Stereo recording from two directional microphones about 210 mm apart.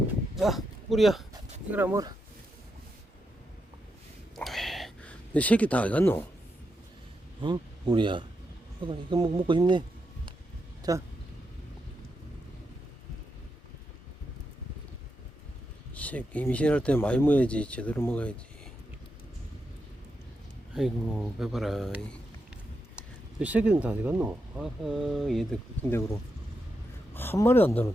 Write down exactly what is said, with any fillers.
자, 우리야, 이거라 뭐라. 내 새끼 다 어디 갔노? 응? 우리야. 이거 먹고, 먹고 힘내. 자. 새끼, 임신할 때 많이 먹어야지. 제대로 먹어야지. 아이고, 배봐라. 이 새끼는 다 어디 갔노? 아하, 얘들 같은 데로. 한 마리 안 되는데.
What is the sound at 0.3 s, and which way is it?
Speech, centre (ahead or behind).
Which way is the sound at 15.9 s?
5° left (ahead or behind).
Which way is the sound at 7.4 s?
20° right (ahead or behind).